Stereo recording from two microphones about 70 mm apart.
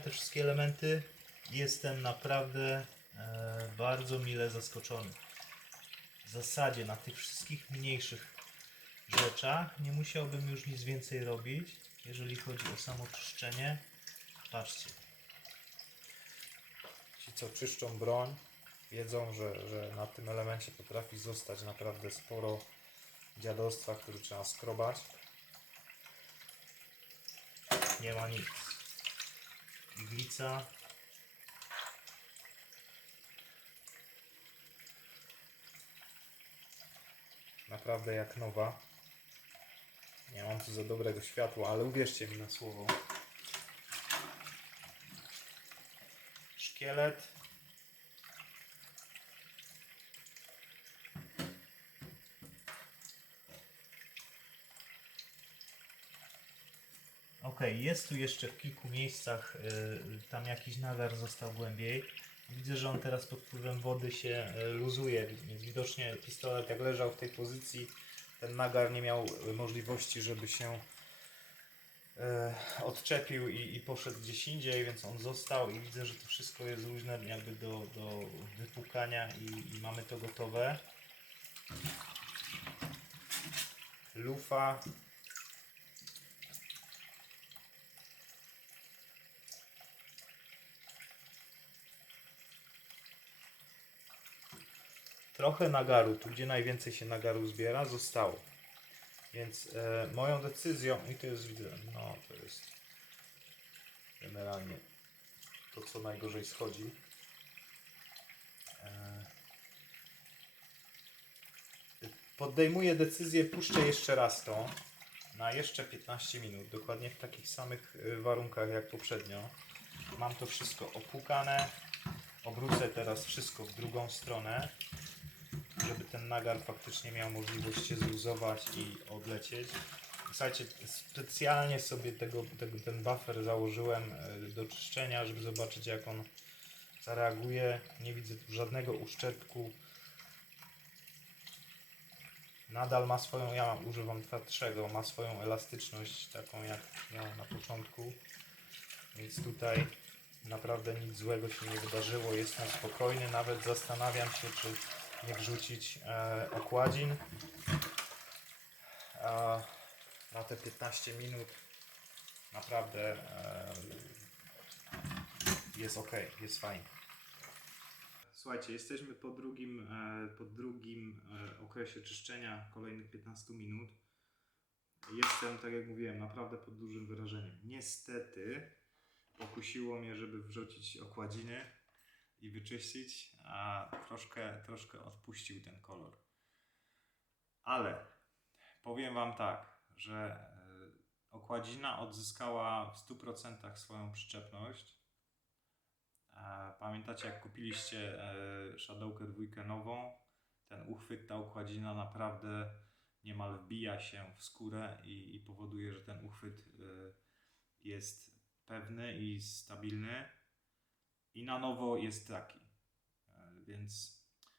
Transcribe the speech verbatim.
te wszystkie elementy. Jestem naprawdę e, bardzo mile zaskoczony. W zasadzie na tych wszystkich mniejszych rzeczach nie musiałbym już nic więcej robić, jeżeli chodzi o samo czyszczenie. Patrzcie. Ci, co czyszczą broń, wiedzą, że, że na tym elemencie potrafi zostać naprawdę sporo dziadostwa, które trzeba skrobać. Nie ma nic. Iglica. Naprawdę jak nowa. Nie mam tu za dobrego światła, ale uwierzcie mi na słowo. Szkielet. Ok, jest tu jeszcze w kilku miejscach, yy, tam jakiś nagar został głębiej. Widzę, że on teraz pod wpływem wody się yy, luzuje, więc widocznie pistolet jak leżał w tej pozycji, ten nagar nie miał możliwości, żeby się yy, odczepił i, i poszedł gdzieś indziej, więc on został i widzę, że to wszystko jest luźne jakby do, do wypłukania i, i mamy to gotowe. Lufa. Trochę nagaru, tu gdzie najwięcej się nagaru zbiera, zostało. Więc e, moją decyzją, i to jest, widzę, no to jest generalnie to, co najgorzej schodzi. E, podejmuję decyzję, puszczę jeszcze raz to na jeszcze piętnaście minut, dokładnie w takich samych warunkach jak poprzednio. Mam to wszystko opłukane, obrócę teraz wszystko w drugą stronę, żeby ten nagar faktycznie miał możliwość się zluzować i odlecieć. Słuchajcie, specjalnie sobie tego, tego, ten buffer założyłem do czyszczenia, żeby zobaczyć, jak on zareaguje. Nie widzę tu żadnego uszczerbku. Nadal ma swoją, ja używam twardszego, ma swoją elastyczność, taką jak miałem na początku. Więc tutaj naprawdę nic złego się nie wydarzyło, jestem spokojny, nawet zastanawiam się, czy nie wrzucić e, okładzin e, na te piętnaście minut. Naprawdę e, jest ok, jest fajnie. Słuchajcie, jesteśmy po drugim, e, po drugim e, okresie czyszczenia, kolejnych piętnastu minut. Jestem, tak jak mówiłem, naprawdę pod dużym wyrażeniem. Niestety pokusiło mnie, żeby wrzucić okładziny i wyczyścić, a troszkę, troszkę odpuścił ten kolor. Ale powiem Wam tak, że okładzina odzyskała w stu procentach swoją przyczepność. Pamiętacie, jak kupiliście Shadowkę dwójkę nową, ten uchwyt, ta okładzina naprawdę niemal wbija się w skórę i, i powoduje, że ten uchwyt jest pewny i stabilny. I na nowo jest taki, więc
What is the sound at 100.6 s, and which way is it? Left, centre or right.
Speech, centre.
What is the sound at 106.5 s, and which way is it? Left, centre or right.
Speech, centre.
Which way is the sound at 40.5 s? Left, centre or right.
Centre.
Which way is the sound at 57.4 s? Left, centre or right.
Centre.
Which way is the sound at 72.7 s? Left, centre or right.
Centre.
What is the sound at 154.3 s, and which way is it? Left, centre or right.
Speech, centre.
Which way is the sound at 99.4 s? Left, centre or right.
Right.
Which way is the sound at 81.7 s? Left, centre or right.
Centre.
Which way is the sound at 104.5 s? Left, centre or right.
Centre.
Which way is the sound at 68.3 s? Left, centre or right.
Centre.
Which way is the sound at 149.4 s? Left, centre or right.
Centre.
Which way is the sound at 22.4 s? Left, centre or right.
Centre.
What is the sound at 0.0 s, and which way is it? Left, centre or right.
Speech, centre.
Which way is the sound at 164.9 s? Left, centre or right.
Centre.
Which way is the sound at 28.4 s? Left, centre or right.
Centre.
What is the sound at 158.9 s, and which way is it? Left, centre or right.
Water, centre.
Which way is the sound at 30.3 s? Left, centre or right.
Centre.